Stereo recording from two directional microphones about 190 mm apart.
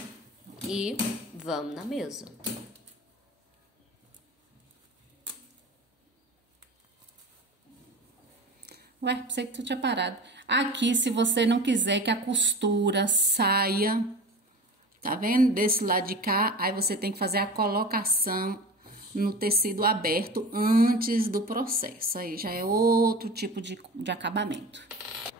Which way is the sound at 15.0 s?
50° right (ahead or behind).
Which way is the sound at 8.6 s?
60° right (ahead or behind).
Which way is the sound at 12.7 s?
65° right (ahead or behind).